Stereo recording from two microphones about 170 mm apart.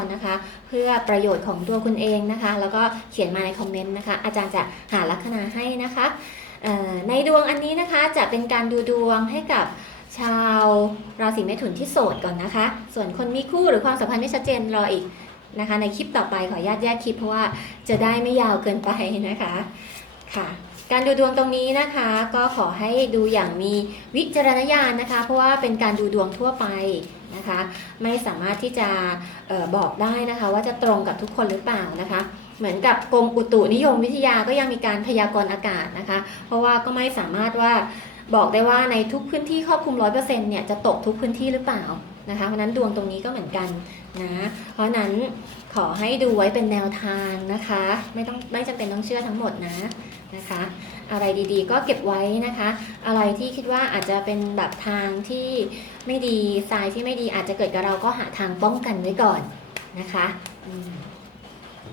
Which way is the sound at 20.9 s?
50° left (ahead or behind).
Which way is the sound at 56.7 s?
50° left (ahead or behind).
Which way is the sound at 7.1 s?
50° left (ahead or behind).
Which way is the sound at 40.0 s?
50° left (ahead or behind).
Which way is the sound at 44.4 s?
50° left (ahead or behind).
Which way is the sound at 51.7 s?
50° left (ahead or behind).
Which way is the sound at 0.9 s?
50° left (ahead or behind).